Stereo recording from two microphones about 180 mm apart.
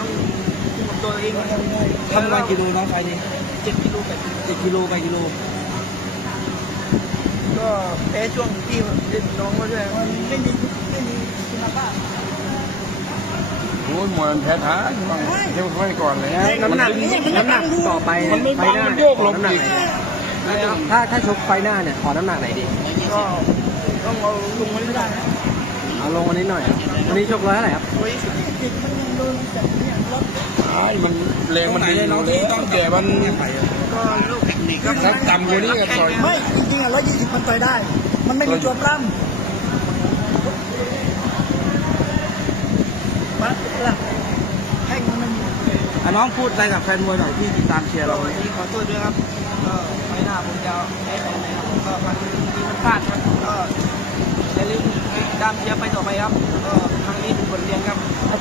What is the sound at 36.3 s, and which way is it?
Speech, 20° left (ahead or behind).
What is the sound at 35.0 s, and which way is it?
Speech, 60° right (ahead or behind).